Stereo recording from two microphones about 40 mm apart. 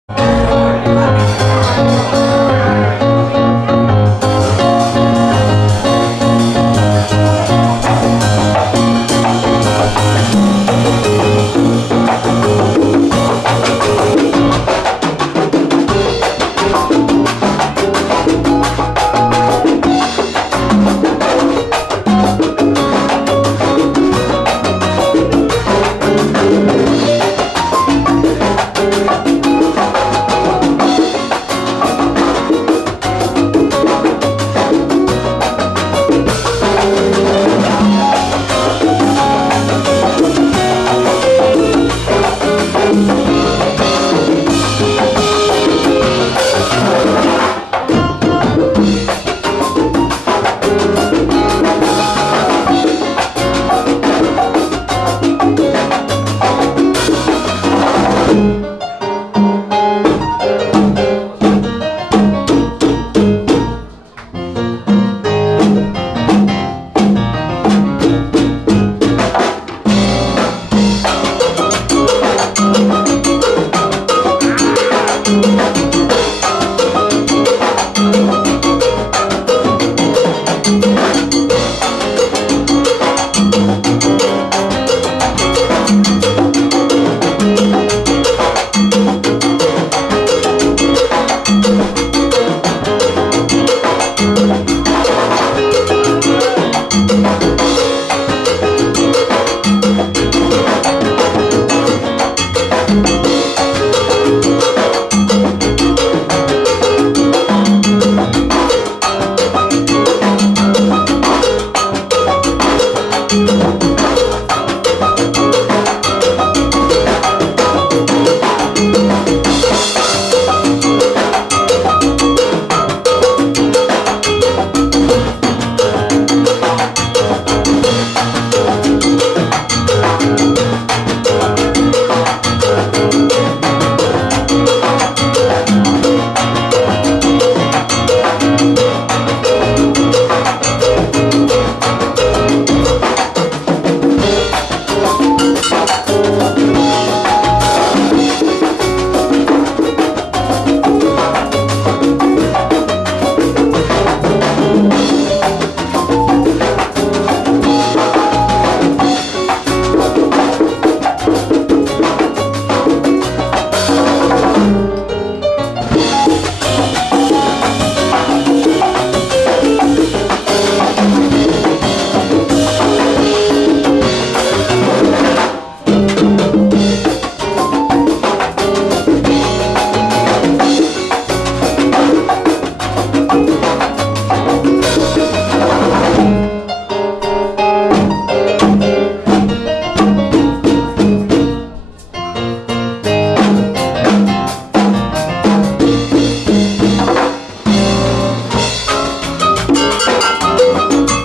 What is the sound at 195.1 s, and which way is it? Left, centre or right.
Music, centre.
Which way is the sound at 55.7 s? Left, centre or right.
Centre.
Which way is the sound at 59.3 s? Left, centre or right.
Centre.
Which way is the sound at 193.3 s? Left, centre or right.
Centre.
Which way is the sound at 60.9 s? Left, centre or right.
Centre.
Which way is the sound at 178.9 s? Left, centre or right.
Centre.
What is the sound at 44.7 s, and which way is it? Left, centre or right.
Music, centre.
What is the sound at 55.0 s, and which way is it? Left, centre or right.
Salsa music, centre.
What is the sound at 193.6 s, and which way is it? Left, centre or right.
Music, centre.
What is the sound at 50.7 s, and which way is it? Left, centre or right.
Music, centre.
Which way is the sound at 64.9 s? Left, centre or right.
Centre.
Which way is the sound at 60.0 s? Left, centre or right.
Centre.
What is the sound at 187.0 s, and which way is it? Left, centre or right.
Music, centre.